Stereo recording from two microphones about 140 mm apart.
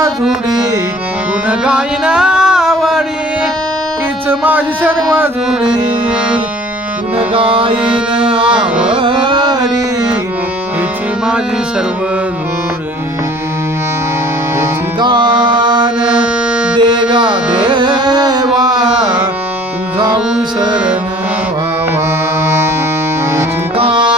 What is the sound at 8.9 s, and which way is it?
Carnatic music, 35° right (ahead or behind).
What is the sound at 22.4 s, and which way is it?
Music, 20° right (ahead or behind).